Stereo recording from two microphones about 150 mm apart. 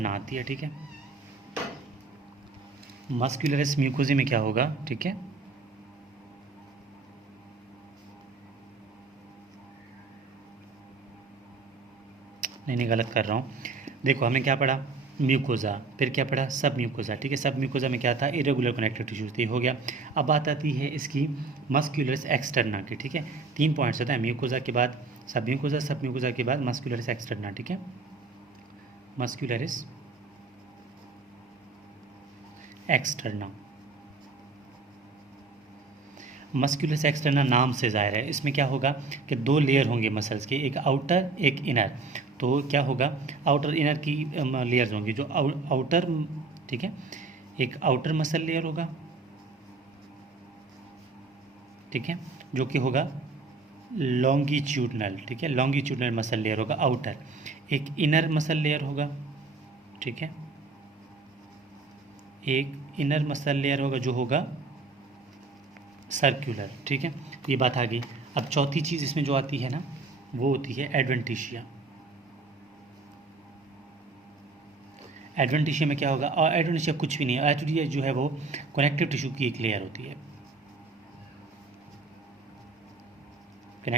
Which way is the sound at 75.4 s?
55° right (ahead or behind).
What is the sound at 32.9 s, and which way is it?
A man's voice, 60° right (ahead or behind).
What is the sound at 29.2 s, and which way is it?
A man's voice, 65° right (ahead or behind).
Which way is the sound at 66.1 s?
55° right (ahead or behind).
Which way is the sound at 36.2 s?
55° right (ahead or behind).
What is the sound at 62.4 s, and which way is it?
Speech, 55° right (ahead or behind).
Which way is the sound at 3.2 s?
45° right (ahead or behind).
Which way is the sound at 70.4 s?
60° right (ahead or behind).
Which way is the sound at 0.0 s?
60° right (ahead or behind).